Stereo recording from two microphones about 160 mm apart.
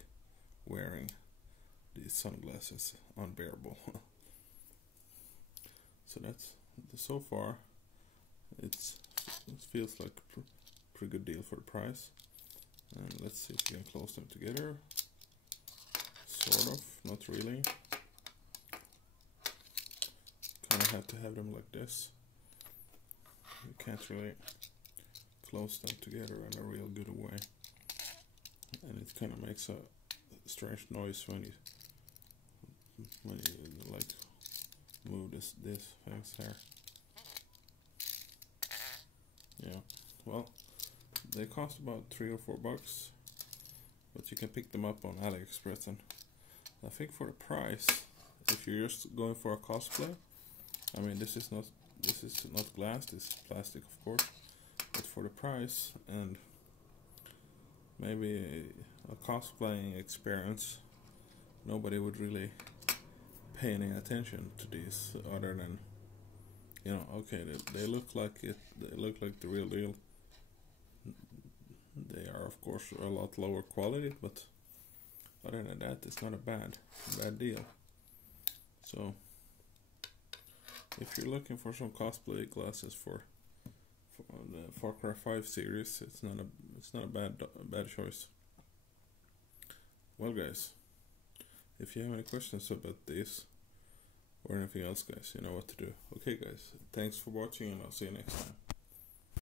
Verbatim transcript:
wearing these sunglasses unbearable. So that's so far. It's it feels like a pr pretty good deal for the price. And let's see if we can close them together. Sort of, not really. Kind of have to have them like this. You can't really close them together in a real good way. And it kind of makes a strange noise when you when you like move this this things here. Yeah, well, they cost about three or four bucks, but you can pick them up on AliExpress, and I think for the price, if you're just going for a cosplay, I mean this is not this is not glass, this is plastic of course, but for the price and maybe a cosplaying experience, nobody would really pay any attention to these other than, you know, okay, they, they look like it, they look like the real deal. They are of course a lot lower quality, but other than that, it's not a bad, bad deal. So, if you're looking for some cosplay glasses for, for the Far Cry five series, it's not a, it's not a bad, a bad choice. Well, guys, if you have any questions about this or anything else, guys, you know what to do. Okay, guys, thanks for watching, and I'll see you next time.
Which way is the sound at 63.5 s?
50° left (ahead or behind).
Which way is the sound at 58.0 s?
50° left (ahead or behind).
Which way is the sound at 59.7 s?
50° left (ahead or behind).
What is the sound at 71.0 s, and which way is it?
Dog, 40° left (ahead or behind).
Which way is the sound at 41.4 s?
45° left (ahead or behind).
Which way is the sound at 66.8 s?
45° left (ahead or behind).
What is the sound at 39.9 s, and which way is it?
Keys jangling, 40° left (ahead or behind).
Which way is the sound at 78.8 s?
45° left (ahead or behind).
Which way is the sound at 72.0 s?
50° left (ahead or behind).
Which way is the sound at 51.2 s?
45° left (ahead or behind).